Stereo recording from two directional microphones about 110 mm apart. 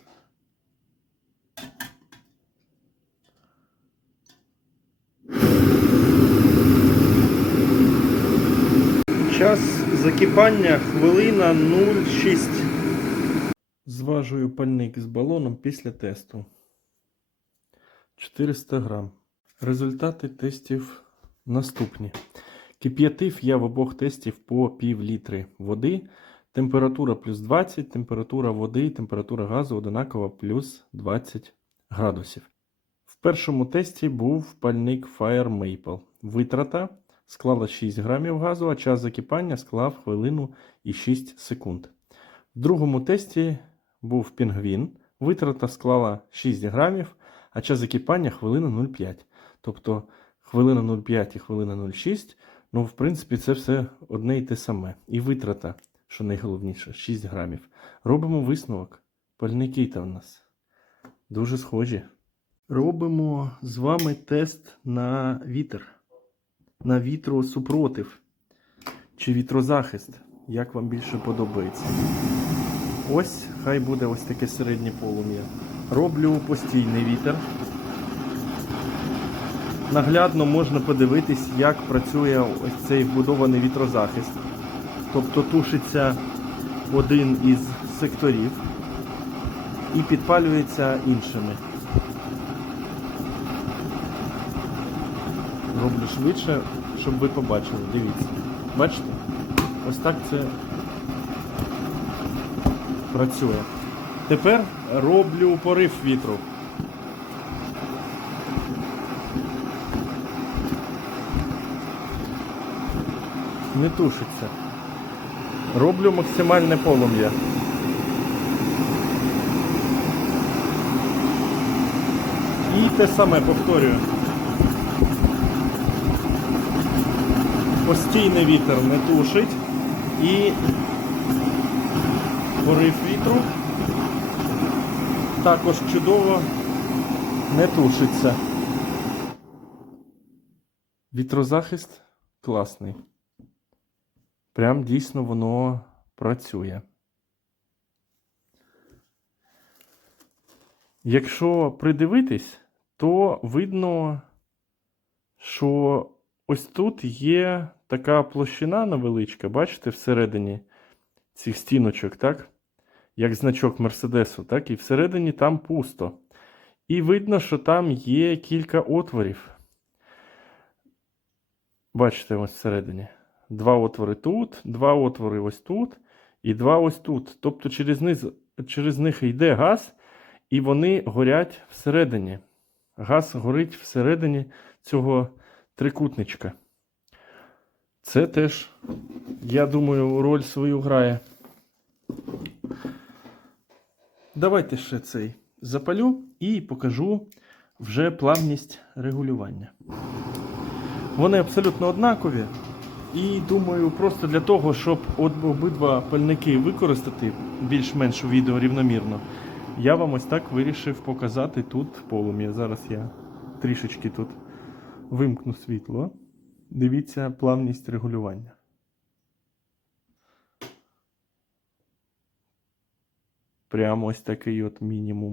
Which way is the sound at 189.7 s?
5° right (ahead or behind).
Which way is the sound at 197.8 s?
10° right (ahead or behind).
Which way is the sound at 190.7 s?
30° right (ahead or behind).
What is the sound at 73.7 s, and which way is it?
A man's voice, 25° left (ahead or behind).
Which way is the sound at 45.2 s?
40° left (ahead or behind).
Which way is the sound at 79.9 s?
15° left (ahead or behind).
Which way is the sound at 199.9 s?
25° right (ahead or behind).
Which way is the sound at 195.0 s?
30° left (ahead or behind).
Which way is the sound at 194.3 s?
60° left (ahead or behind).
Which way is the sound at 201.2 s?
15° left (ahead or behind).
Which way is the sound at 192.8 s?
15° left (ahead or behind).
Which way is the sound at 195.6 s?
5° left (ahead or behind).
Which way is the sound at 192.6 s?
Centre (ahead or behind).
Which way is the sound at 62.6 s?
20° left (ahead or behind).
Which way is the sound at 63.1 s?
Centre (ahead or behind).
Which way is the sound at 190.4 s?
15° right (ahead or behind).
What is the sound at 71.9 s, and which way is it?
Speech, 15° right (ahead or behind).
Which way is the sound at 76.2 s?
25° left (ahead or behind).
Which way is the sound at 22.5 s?
40° left (ahead or behind).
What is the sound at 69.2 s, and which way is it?
A man's voice, 25° left (ahead or behind).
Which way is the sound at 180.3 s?
15° left (ahead or behind).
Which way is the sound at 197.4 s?
Centre (ahead or behind).